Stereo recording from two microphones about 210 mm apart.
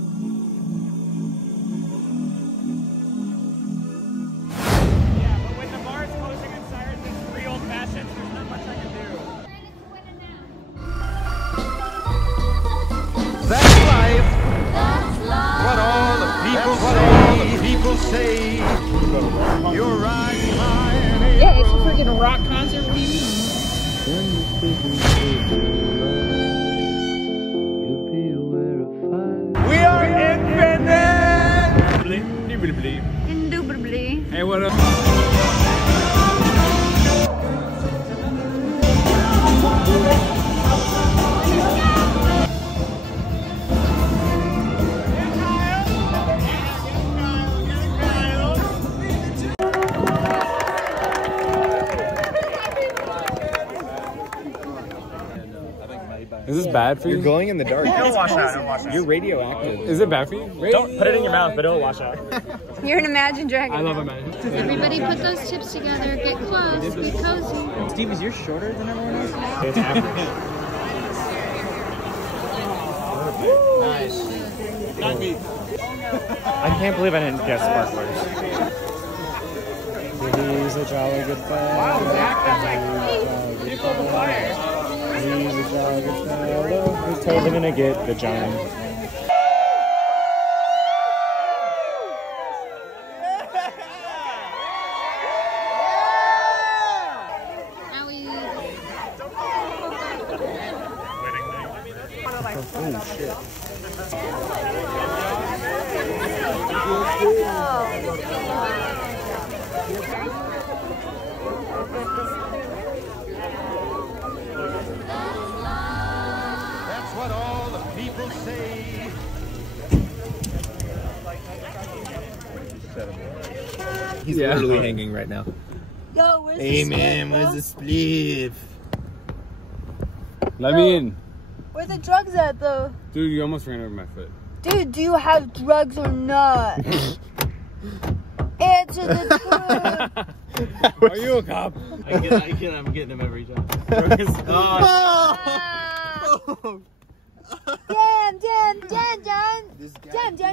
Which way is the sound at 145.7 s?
Centre (ahead or behind).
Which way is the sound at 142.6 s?
40° right (ahead or behind).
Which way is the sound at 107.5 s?
Centre (ahead or behind).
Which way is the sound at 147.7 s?
20° right (ahead or behind).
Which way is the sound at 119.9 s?
Centre (ahead or behind).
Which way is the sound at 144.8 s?
20° right (ahead or behind).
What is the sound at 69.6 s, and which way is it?
Speech, centre (ahead or behind).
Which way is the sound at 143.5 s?
Centre (ahead or behind).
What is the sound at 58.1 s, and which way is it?
A man's voice, 15° left (ahead or behind).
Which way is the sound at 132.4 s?
Centre (ahead or behind).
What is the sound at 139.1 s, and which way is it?
Speech, 20° right (ahead or behind).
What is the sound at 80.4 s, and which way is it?
Speech, centre (ahead or behind).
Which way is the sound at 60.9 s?
25° left (ahead or behind).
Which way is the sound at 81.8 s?
Centre (ahead or behind).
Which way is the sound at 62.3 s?
10° left (ahead or behind).